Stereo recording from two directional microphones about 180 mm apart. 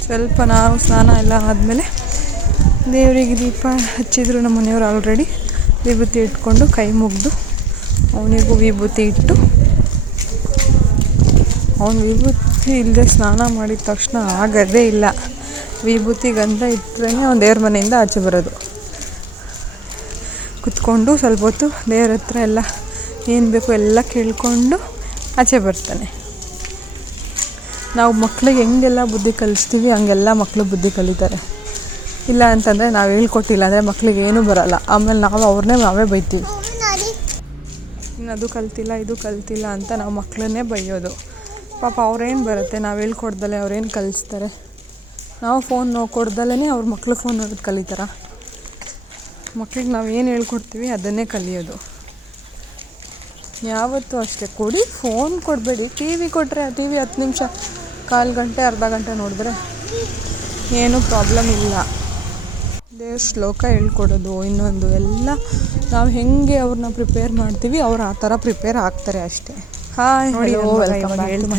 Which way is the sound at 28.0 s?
Centre (ahead or behind).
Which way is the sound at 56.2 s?
15° left (ahead or behind).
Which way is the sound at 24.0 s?
Centre (ahead or behind).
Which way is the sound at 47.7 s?
20° left (ahead or behind).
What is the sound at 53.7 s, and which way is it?
Speech, 10° left (ahead or behind).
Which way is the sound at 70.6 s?
20° left (ahead or behind).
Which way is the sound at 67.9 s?
10° right (ahead or behind).